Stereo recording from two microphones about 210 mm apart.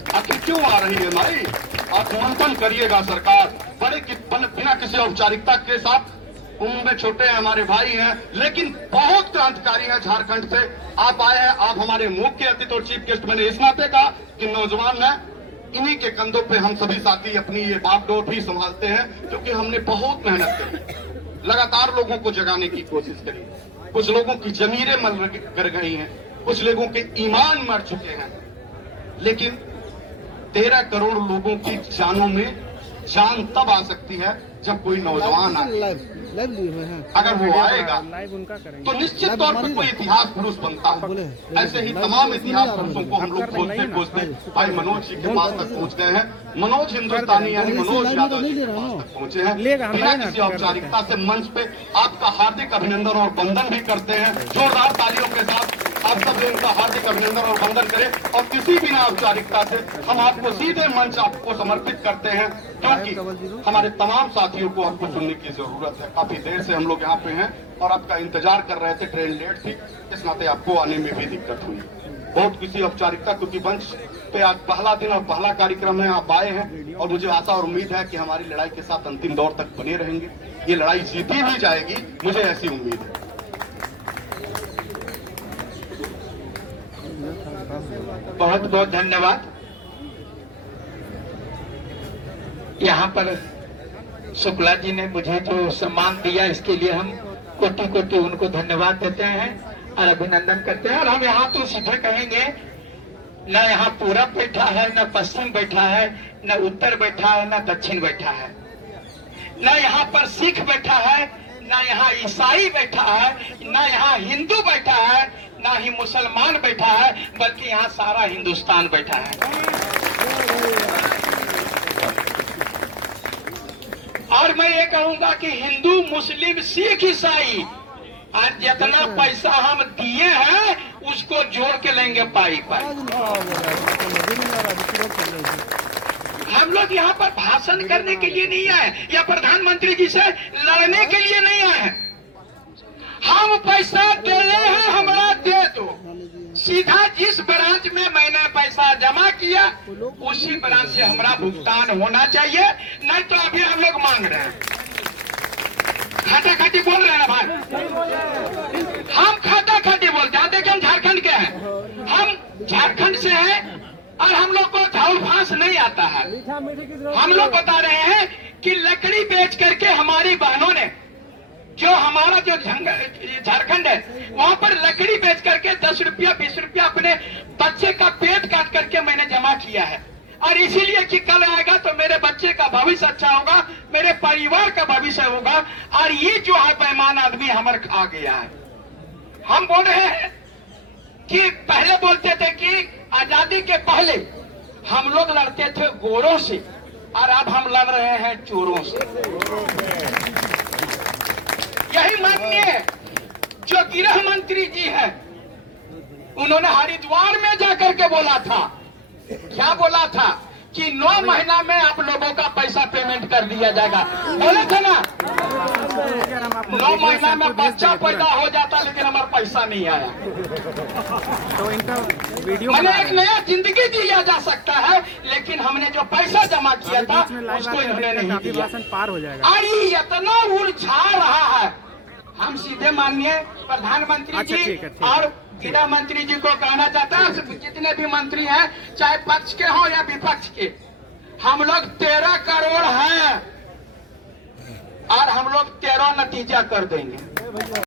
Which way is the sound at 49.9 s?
25° right (ahead or behind).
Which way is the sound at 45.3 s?
25° right (ahead or behind).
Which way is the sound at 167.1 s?
30° right (ahead or behind).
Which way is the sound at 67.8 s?
30° right (ahead or behind).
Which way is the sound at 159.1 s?
30° right (ahead or behind).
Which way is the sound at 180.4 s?
30° right (ahead or behind).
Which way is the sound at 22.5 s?
25° right (ahead or behind).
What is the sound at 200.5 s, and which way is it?
Applause, 5° right (ahead or behind).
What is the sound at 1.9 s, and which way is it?
A man's voice, 30° right (ahead or behind).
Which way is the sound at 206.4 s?
30° right (ahead or behind).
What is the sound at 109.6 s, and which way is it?
A man's voice, 30° right (ahead or behind).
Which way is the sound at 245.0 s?
30° right (ahead or behind).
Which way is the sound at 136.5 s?
35° right (ahead or behind).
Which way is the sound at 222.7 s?
30° right (ahead or behind).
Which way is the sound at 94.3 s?
30° right (ahead or behind).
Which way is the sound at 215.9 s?
10° right (ahead or behind).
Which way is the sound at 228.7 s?
10° right (ahead or behind).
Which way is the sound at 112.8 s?
30° right (ahead or behind).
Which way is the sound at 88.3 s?
30° right (ahead or behind).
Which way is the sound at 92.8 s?
30° right (ahead or behind).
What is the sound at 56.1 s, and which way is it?
Speech, 30° right (ahead or behind).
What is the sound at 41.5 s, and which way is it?
A man's voice, 25° right (ahead or behind).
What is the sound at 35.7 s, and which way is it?
Speech, 25° left (ahead or behind).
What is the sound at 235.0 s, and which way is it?
A man's voice, 30° right (ahead or behind).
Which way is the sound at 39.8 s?
30° right (ahead or behind).